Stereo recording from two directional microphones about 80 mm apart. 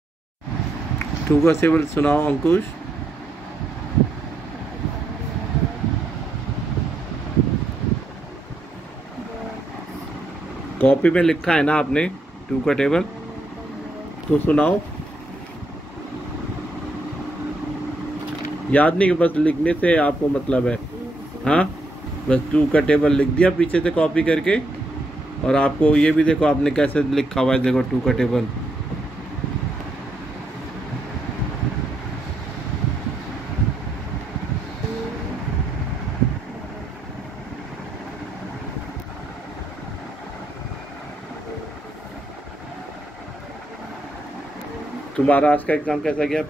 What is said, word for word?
To का symbol सुनाओ अंकुश। Copy में लिखा है ना आपने टू का टेबल, तो सुनाओ। याद नहीं, बस लिखने से आपको मतलब है। हाँ, बस टू का टेबल लिख दिया पीछे से कॉपी करके। और आपको ये भी देखो आपने कैसे लिखा हुआ है, देखो टू का टेबल। तुम्हारा आज का एग्जाम कैसा गया?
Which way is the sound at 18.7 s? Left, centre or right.
Centre.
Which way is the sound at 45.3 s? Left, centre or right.
Centre.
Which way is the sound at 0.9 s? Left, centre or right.
Left.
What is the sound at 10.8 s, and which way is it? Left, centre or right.
Speech, left.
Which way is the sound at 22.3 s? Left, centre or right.
Centre.